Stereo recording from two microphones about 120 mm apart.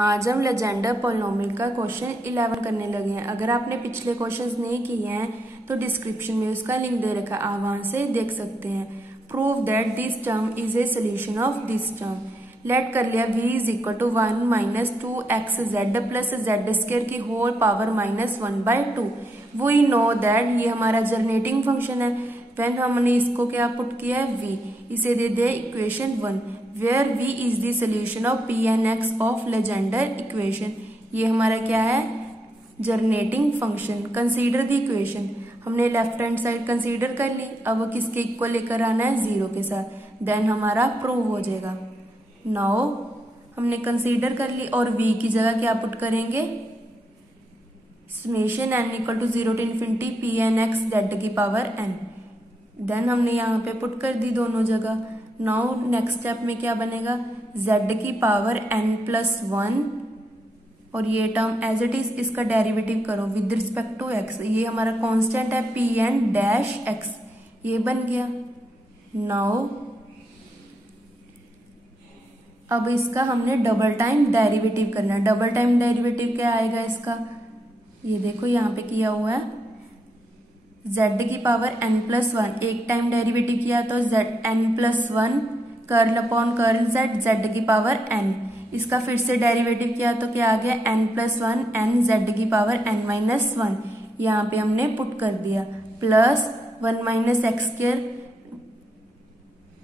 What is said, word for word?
आज हम Legender polynomial का क्वेश्चन इलेवन करने लगे हैं। अगर आपने पिछले क्वेश्चंस नहीं किए हैं तो डिस्क्रिप्शन में उसका लिंक दे रखा है, आप वहां से देख सकते हैं। Prove that this term is a solution of this term. Late कर लिया v is equal to one minus two x Z plus Z square की whole power minus one by two. We know that ये हमारा generating function है। When हमने इसको क्या put किया है v, इसे दे दे equation one where v is the solution of p N x of Legender equation. ये हमारा क्या है, generating function. Consider the equation, हमने लेफ्ट हैंड साइड कंसीडर कर ली। अब किसके इक्वल लेकर आना है, जीरो के साथ, देन हमारा प्रूव हो जाएगा। नाउ हमने कंसीडर कर ली और v की जगह क्या पुट करेंगे, summation n equal to zero to infinity P N x Z की पावर n। देन हमने यहाँ पे पुट कर दी दोनों जगह। नाउ नेक्स्ट स्टेप में क्या बनेगा, z की पावर n प्लस वन और ये टर्म एज इट इज, इसका डेरिवेटिव करो विद रिस्पेक्ट टू x। ये हमारा कांस्टेंट है पी एन डैश x, ये बन गया। नाउ अब इसका हमने डबल टाइम डेरिवेटिव करना है। डबल टाइम डेरिवेटिव क्या आएगा इसका, ये देखो यहाँ पे किया हुआ है, z की पावर n प्लस वन, एक टाइम डेरिवेटिव किया तो z n plus one curl upon curl z, z की पावर n। इसका फिर से डेरिवेटिव किया तो क्या आ गया, n plus one n z की पावर n माइनस वन। यहाँ पे हमने पुट कर दिया plus one minus x square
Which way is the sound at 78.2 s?
20° right (ahead or behind).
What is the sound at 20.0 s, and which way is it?
A woman's voice, 20° right (ahead or behind).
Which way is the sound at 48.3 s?
15° right (ahead or behind).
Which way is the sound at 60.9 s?
10° right (ahead or behind).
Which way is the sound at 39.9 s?
20° right (ahead or behind).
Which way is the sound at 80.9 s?
20° right (ahead or behind).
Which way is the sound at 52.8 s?
20° right (ahead or behind).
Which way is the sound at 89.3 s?
20° right (ahead or behind).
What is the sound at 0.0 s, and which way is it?
A woman's voice, 25° right (ahead or behind).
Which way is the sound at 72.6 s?
20° right (ahead or behind).